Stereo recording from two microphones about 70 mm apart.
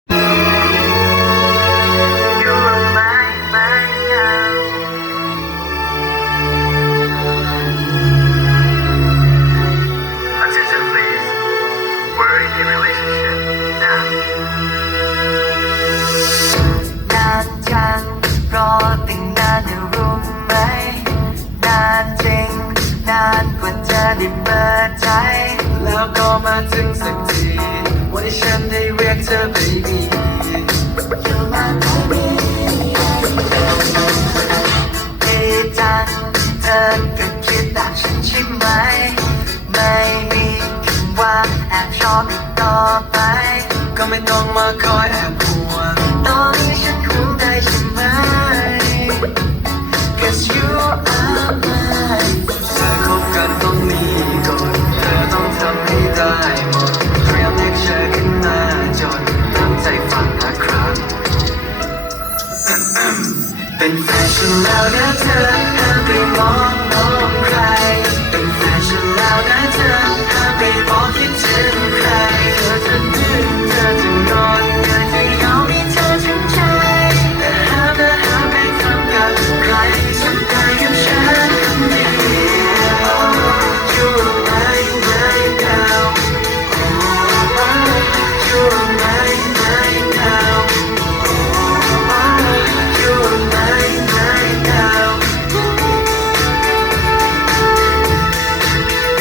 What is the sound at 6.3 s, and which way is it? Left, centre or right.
Music, right.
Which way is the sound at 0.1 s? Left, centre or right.
Right.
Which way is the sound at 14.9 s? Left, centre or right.
Right.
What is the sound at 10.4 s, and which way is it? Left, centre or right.
Music, right.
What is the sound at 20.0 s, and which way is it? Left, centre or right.
Music, right.